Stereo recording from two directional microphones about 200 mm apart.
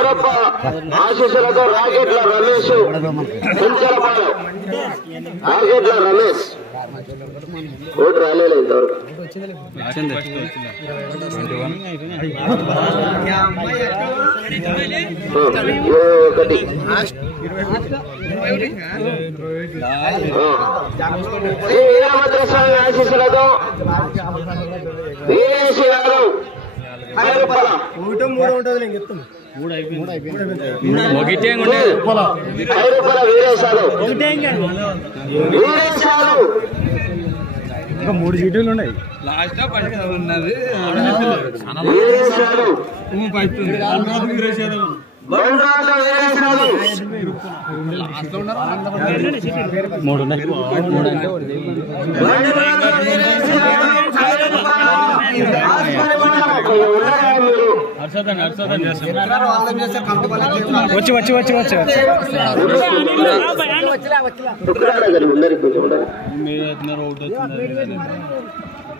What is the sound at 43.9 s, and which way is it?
A man's voice, 15° left (ahead or behind).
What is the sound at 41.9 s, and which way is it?
A man's voice, 25° right (ahead or behind).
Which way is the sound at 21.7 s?
30° right (ahead or behind).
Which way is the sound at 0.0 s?
25° right (ahead or behind).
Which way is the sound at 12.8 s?
60° left (ahead or behind).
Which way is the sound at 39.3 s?
50° left (ahead or behind).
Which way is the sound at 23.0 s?
25° right (ahead or behind).